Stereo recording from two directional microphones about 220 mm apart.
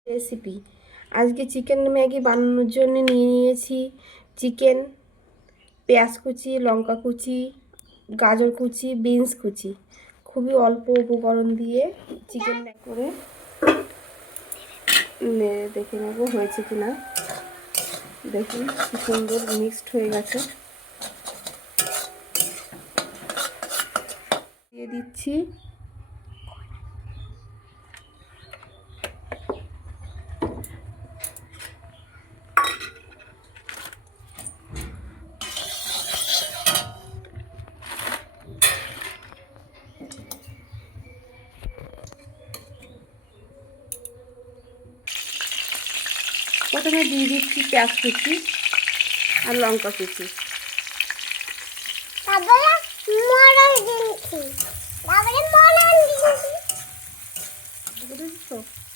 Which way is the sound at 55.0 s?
20° left (ahead or behind).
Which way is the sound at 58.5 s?
5° right (ahead or behind).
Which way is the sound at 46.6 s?
10° right (ahead or behind).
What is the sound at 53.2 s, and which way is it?
A child's voice, 20° left (ahead or behind).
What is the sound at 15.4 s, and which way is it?
Speech, centre (ahead or behind).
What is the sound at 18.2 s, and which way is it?
Speech, 5° right (ahead or behind).